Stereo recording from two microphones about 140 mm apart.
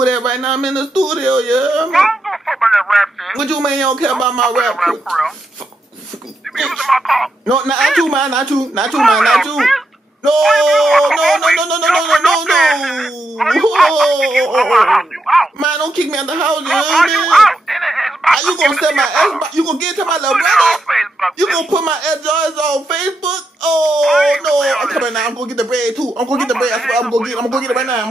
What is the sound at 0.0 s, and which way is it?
A child's voice, 5° right (ahead or behind).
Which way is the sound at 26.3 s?
Centre (ahead or behind).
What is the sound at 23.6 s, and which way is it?
Speech, centre (ahead or behind).